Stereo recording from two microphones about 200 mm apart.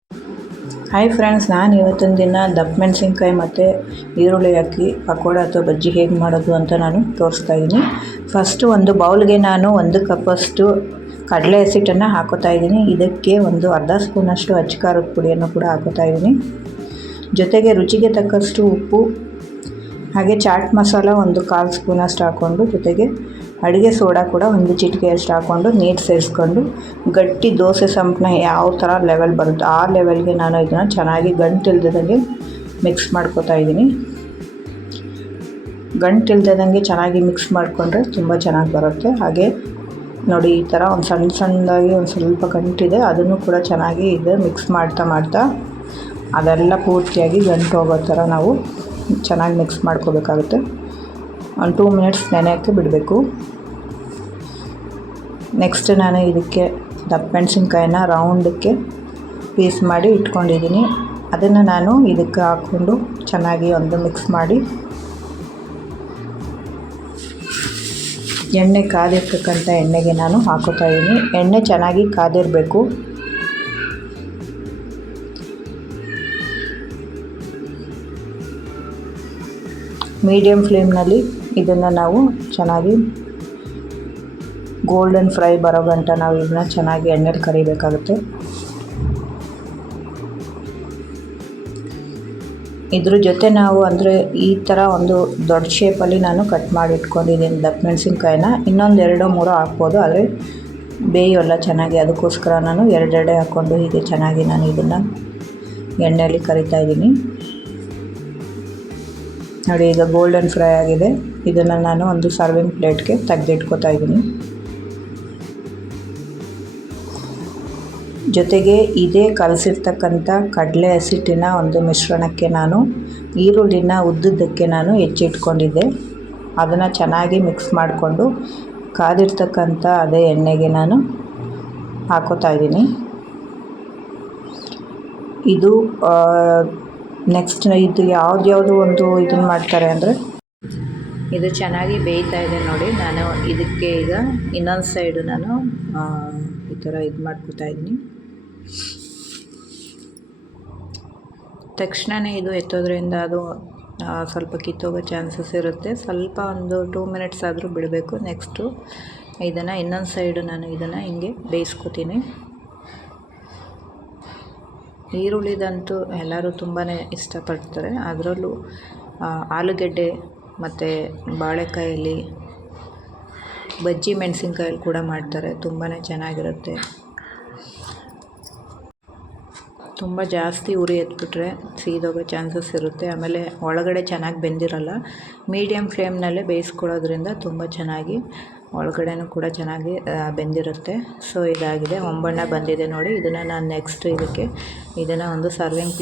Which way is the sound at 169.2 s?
5° right (ahead or behind).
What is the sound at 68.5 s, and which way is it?
Speech, 20° right (ahead or behind).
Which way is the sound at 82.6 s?
Centre (ahead or behind).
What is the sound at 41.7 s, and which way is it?
A woman's voice, 10° left (ahead or behind).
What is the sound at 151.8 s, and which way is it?
Speech, 5° right (ahead or behind).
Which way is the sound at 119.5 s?
15° right (ahead or behind).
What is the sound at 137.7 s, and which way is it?
A man's voice, 5° right (ahead or behind).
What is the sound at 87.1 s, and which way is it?
Speech, centre (ahead or behind).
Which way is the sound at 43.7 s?
Centre (ahead or behind).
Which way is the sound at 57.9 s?
Centre (ahead or behind).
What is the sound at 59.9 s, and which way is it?
Speech, centre (ahead or behind).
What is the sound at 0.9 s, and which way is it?
Speech, 5° right (ahead or behind).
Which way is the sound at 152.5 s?
5° right (ahead or behind).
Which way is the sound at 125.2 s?
35° right (ahead or behind).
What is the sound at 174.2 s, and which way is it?
Speech, 5° right (ahead or behind).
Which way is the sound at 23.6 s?
Centre (ahead or behind).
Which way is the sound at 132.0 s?
5° right (ahead or behind).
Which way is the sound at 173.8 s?
5° right (ahead or behind).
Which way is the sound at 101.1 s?
5° left (ahead or behind).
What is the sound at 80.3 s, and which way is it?
Speech, centre (ahead or behind).